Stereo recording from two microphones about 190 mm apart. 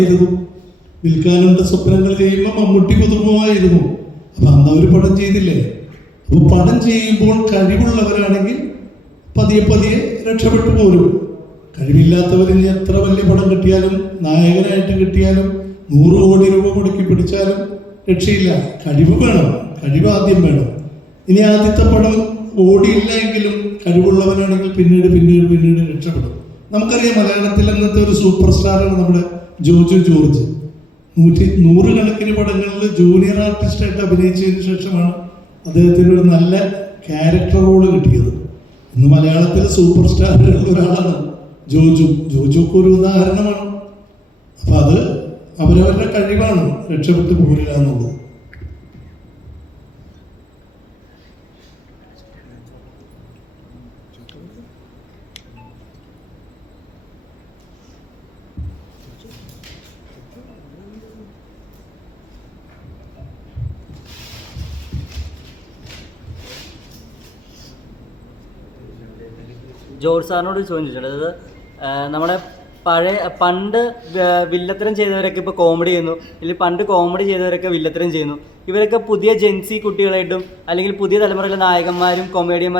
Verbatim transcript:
വിൽക്കാനുള്ള സ്വപ്നങ്ങൾ ചെയ്യുമ്പോൾ മമ്മൂട്ടി പുതുമമായിരുന്നു. അപ്പൊ അന്ന് അവർ പടം ചെയ്തില്ലേ? അപ്പൊ പടം ചെയ്യുമ്പോൾ കഴിവുള്ളവരാണെങ്കിൽ പതിയെ പതിയെ രക്ഷപ്പെട്ടു പോരും. കഴിവില്ലാത്തവരിന് എത്ര വലിയ പടം കിട്ടിയാലും നായകനായിട്ട് കിട്ടിയാലും നൂറ് കോടി രൂപ മുടക്കി പിടിച്ചാലും രക്ഷയില്ല. കഴിവ് വേണം, കഴിവ് ആദ്യം വേണം. ഇനി ആദ്യത്തെ പടം ഓടിയില്ല എങ്കിലും കഴിവുള്ളവനാണെങ്കിൽ പിന്നീട് പിന്നീട് പിന്നീട് രക്ഷപ്പെടും. നമുക്കറിയാം മലയാളത്തിൽ അന്നത്തെ ഒരു സൂപ്പർ സ്റ്റാറാണ് നമ്മുടെ ജോജു ജോർജ്. നൂറ്റി നൂറുകണക്കിന് പടങ്ങളിൽ ജൂനിയർ ആർട്ടിസ്റ്റായിട്ട് അഭിനയിച്ചതിന് ശേഷമാണ് അദ്ദേഹത്തിന് ഒരു നല്ല ക്യാരക്ടർ റോള് കിട്ടിയത്. ഇന്ന് മലയാളത്തിലെ സൂപ്പർ സ്റ്റാറുകളിൽ ഒരാളാണ് ജോജു. ജോജുക്ക് ഒരു ഉദാഹരണമാണ്. അപ്പം അത് അവരവരുടെ കഴിവാണ് രക്ഷപ്പെട്ടു പോരില്ല എന്നുള്ളത്. ജോർജ് സാറിനോട് ചോദിച്ചിട്ടുണ്ട്. അതായത് നമ്മുടെ പഴയ പണ്ട് വില്ലത്തരം ചെയ്തവരൊക്കെ ഇപ്പോൾ കോമഡി ചെയ്യുന്നു, അല്ലെങ്കിൽ പണ്ട് കോമഡി ചെയ്തവരൊക്കെ വില്ലത്തരം ചെയ്യുന്നു. ഇവരൊക്കെ പുതിയ ജെൻസി കുട്ടികളായിട്ടും അല്ലെങ്കിൽ പുതിയ തലമുറയിലെ നായകന്മാരും കൊമേഡിയന്മാരും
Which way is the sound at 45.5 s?
45° left (ahead or behind).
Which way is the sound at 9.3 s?
45° left (ahead or behind).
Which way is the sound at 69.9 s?
25° left (ahead or behind).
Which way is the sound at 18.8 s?
45° left (ahead or behind).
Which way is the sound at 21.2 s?
45° left (ahead or behind).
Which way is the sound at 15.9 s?
45° left (ahead or behind).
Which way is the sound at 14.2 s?
45° left (ahead or behind).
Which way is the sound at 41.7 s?
45° left (ahead or behind).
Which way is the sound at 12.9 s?
40° left (ahead or behind).